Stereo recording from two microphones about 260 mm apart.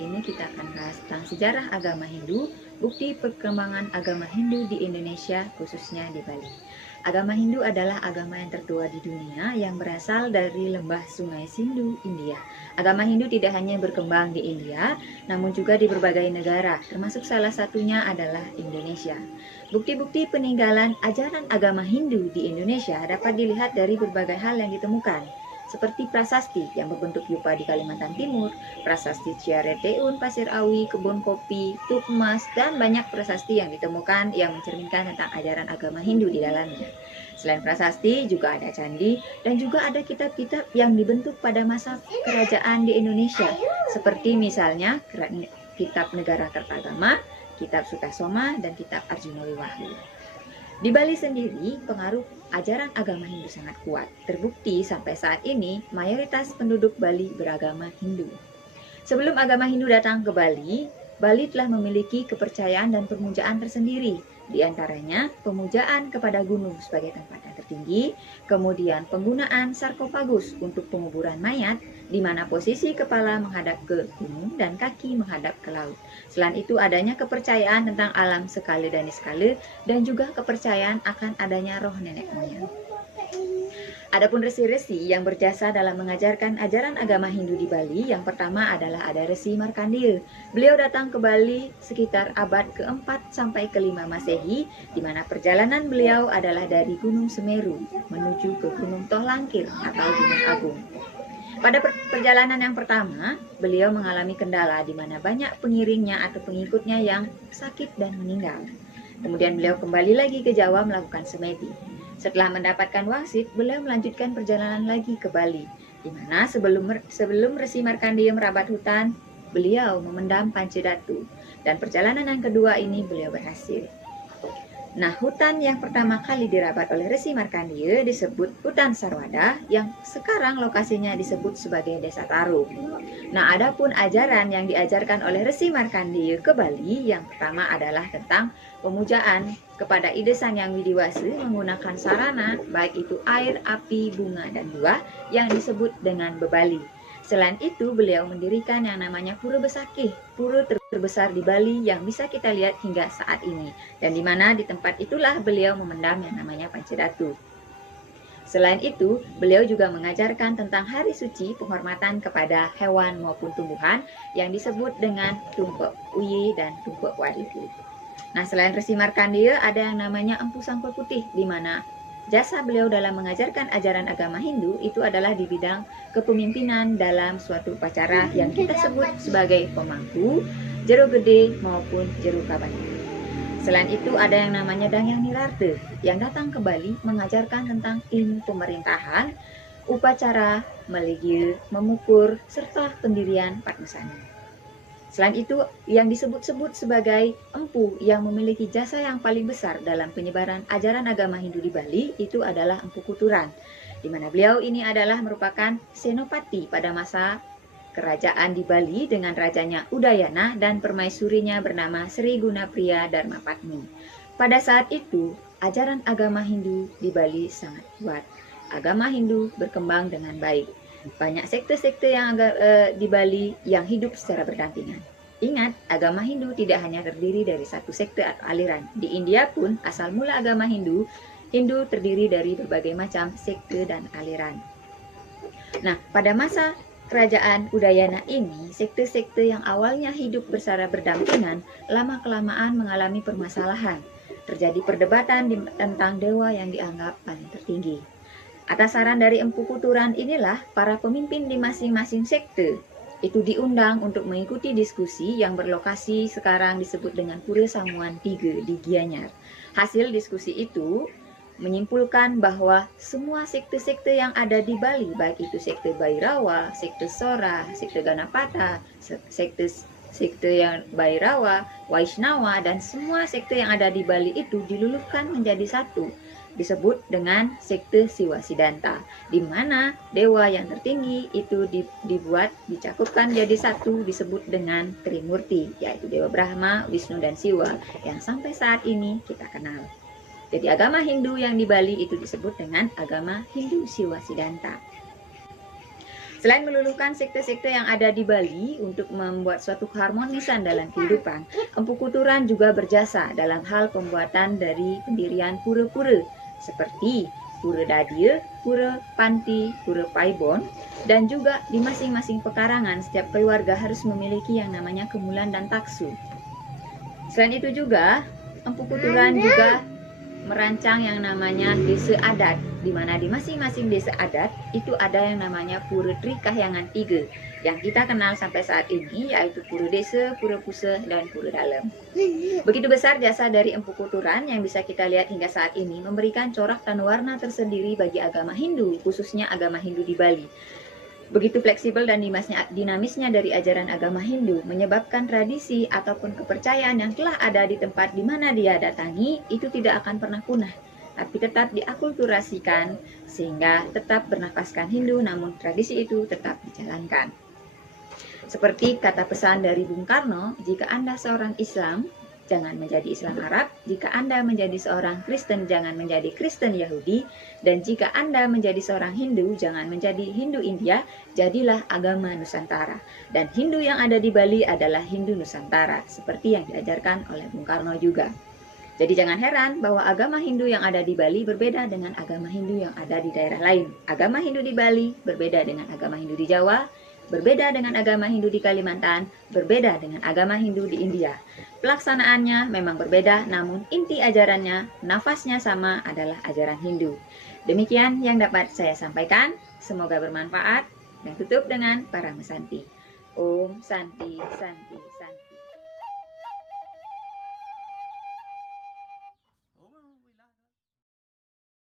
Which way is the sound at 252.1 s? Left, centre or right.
Left.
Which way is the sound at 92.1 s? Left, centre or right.
Left.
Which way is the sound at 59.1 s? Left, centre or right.
Left.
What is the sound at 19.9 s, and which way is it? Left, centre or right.
A woman's voice, left.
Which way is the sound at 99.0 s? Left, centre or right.
Left.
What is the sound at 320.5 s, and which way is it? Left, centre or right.
A woman's voice, left.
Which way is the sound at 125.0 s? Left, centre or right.
Left.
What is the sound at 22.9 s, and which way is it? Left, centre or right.
A woman's voice, left.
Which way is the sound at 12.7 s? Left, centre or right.
Left.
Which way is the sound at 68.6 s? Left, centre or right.
Left.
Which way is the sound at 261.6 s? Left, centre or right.
Left.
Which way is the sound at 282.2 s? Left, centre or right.
Left.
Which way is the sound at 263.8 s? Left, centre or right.
Left.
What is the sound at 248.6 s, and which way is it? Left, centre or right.
A woman's voice, left.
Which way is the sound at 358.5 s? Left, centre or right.
Left.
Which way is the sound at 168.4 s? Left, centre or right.
Left.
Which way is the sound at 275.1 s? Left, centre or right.
Left.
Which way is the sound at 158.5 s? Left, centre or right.
Left.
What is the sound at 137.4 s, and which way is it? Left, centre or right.
Speech, left.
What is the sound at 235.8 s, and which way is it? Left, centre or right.
A woman's voice, left.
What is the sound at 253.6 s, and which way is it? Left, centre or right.
A woman's voice, left.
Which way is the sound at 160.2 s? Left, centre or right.
Left.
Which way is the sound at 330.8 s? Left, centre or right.
Left.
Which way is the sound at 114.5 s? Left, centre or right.
Left.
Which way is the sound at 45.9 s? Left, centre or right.
Left.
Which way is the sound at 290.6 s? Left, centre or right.
Left.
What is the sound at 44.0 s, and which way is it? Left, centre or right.
A woman's voice, left.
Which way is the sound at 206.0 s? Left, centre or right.
Left.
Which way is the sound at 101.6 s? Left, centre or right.
Left.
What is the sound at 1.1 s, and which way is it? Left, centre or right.
A woman's voice, left.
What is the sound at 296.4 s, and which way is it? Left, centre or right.
Speech, left.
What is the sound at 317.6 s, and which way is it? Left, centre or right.
A woman's voice, left.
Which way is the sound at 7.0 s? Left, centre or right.
Left.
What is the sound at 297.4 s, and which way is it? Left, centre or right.
A woman's voice, left.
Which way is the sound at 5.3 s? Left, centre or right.
Left.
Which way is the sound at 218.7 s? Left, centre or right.
Left.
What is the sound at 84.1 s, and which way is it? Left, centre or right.
A woman's voice, left.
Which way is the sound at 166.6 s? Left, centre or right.
Left.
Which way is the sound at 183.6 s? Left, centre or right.
Left.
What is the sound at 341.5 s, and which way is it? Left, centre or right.
A woman's voice, left.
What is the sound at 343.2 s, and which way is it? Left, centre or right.
A woman's voice, left.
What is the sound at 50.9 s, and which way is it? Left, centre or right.
Speech, left.